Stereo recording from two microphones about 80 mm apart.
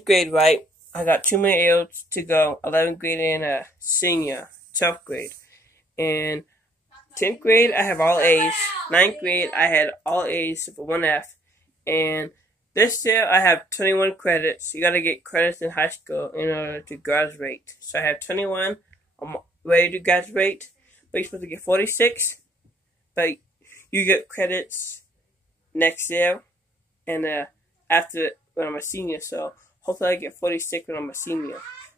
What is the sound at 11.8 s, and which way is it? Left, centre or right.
Speech, left.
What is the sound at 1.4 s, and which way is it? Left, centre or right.
Speech, left.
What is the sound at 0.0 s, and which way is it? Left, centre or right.
Speech, centre.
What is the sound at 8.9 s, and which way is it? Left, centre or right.
Speech, centre.